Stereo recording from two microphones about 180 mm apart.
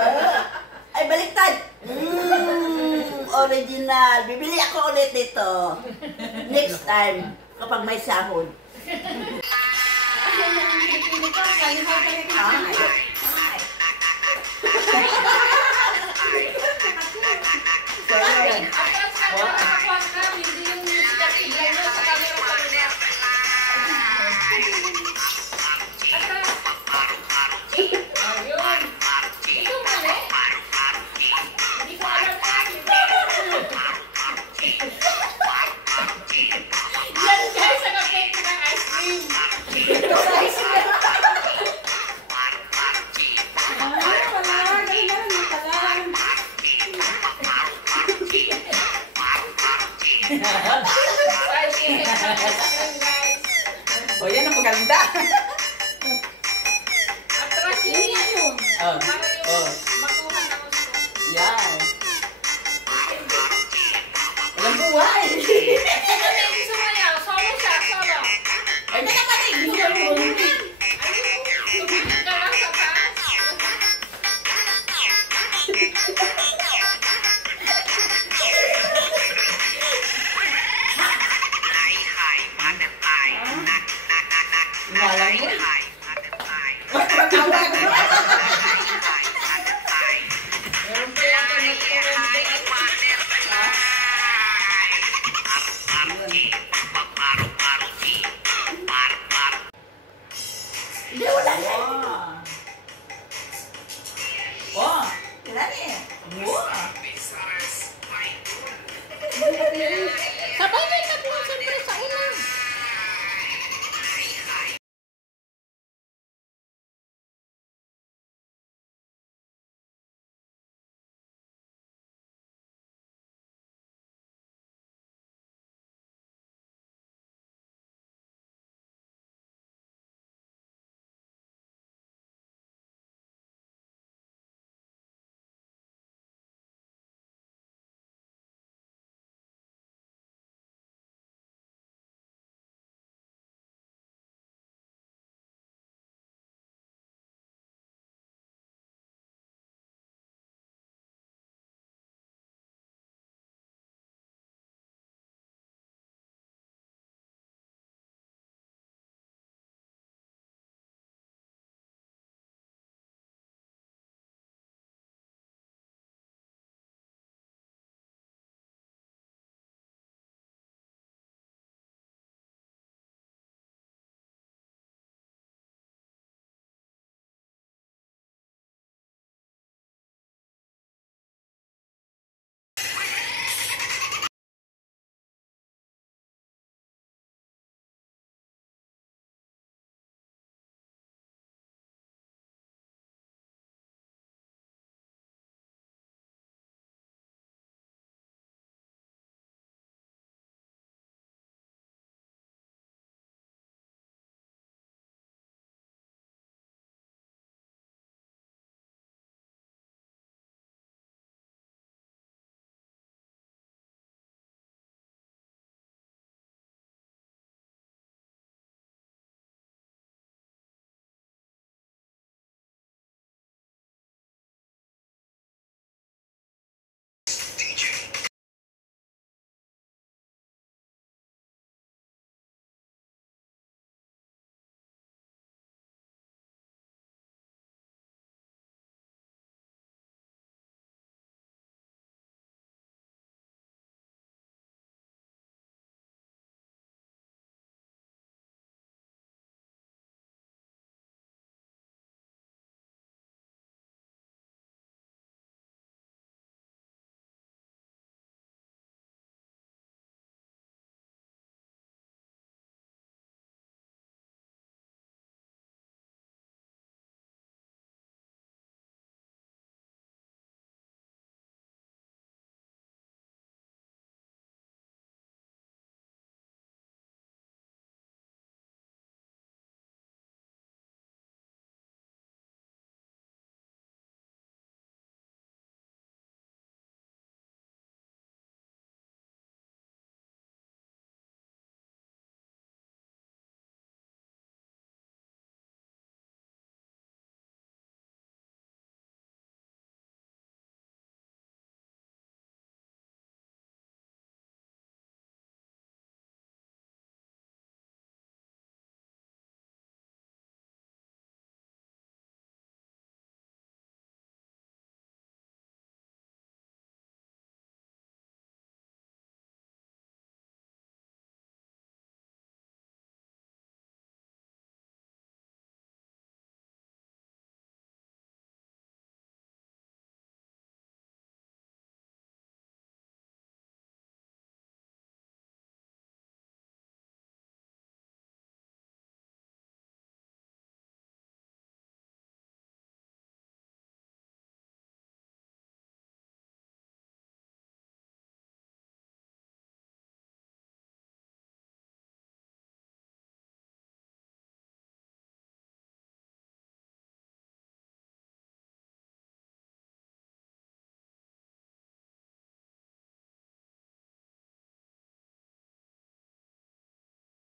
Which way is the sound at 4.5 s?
15° right (ahead or behind).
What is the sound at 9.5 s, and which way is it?
Music, 25° right (ahead or behind).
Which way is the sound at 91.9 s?
10° right (ahead or behind).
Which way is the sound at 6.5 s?
20° right (ahead or behind).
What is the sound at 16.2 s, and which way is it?
Music, 20° right (ahead or behind).